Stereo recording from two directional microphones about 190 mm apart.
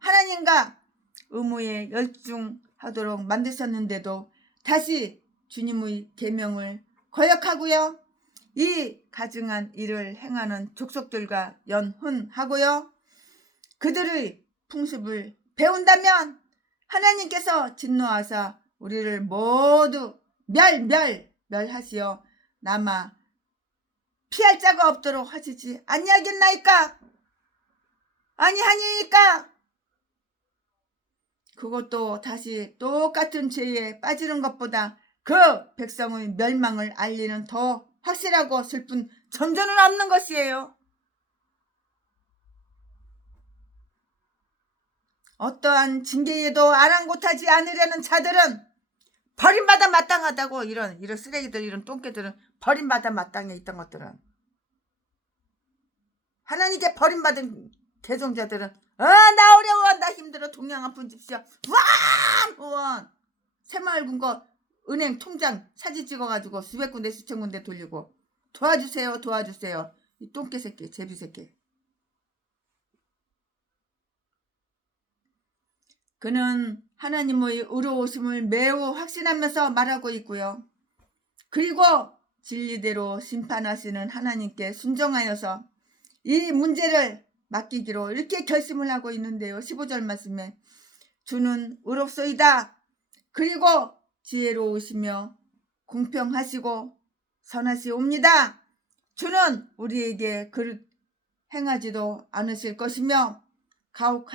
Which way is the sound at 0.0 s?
20° right (ahead or behind).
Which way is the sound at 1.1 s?
15° right (ahead or behind).